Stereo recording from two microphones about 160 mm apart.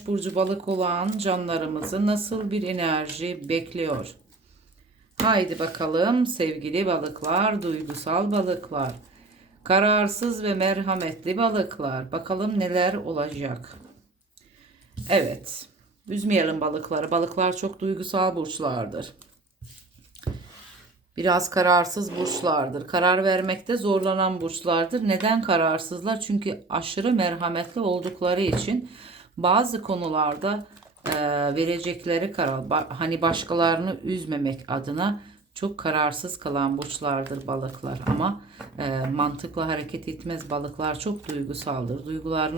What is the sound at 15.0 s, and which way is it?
Speech, 35° right (ahead or behind).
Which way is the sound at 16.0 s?
50° right (ahead or behind).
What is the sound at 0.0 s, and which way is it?
Speech, 40° right (ahead or behind).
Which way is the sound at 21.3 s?
20° right (ahead or behind).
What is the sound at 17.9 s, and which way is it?
Speech, 30° right (ahead or behind).